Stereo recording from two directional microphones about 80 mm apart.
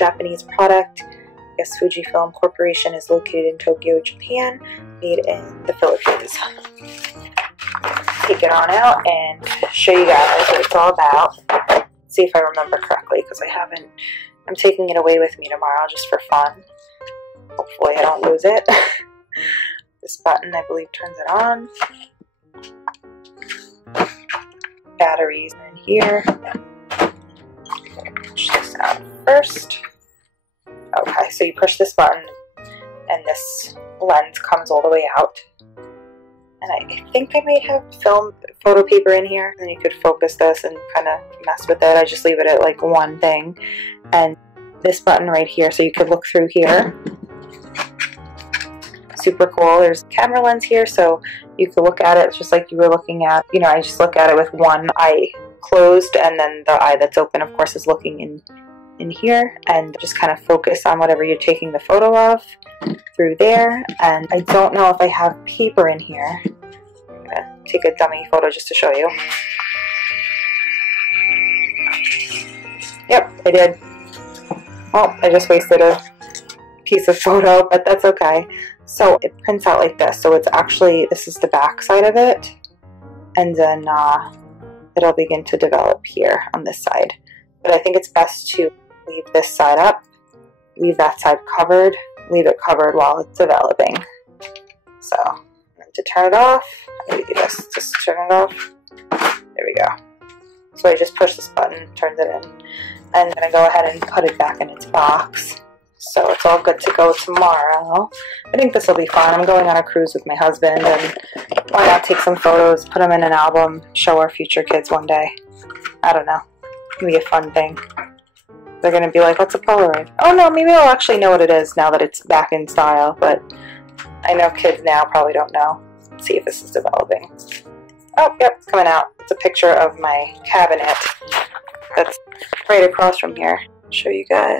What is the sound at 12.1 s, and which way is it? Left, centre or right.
Speech, right.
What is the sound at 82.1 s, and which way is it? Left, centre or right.
Speech, right.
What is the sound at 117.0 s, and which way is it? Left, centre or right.
A woman's voice, centre.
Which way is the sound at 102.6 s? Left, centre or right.
Right.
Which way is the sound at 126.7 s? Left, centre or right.
Right.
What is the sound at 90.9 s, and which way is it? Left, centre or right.
Speech, right.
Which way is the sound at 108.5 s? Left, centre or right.
Right.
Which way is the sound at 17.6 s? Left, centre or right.
Right.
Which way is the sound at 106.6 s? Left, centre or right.
Right.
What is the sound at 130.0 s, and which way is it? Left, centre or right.
Speech, right.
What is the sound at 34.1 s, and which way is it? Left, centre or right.
Speech, right.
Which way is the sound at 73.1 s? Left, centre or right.
Right.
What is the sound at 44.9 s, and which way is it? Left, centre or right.
Speech, right.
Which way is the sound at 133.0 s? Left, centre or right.
Right.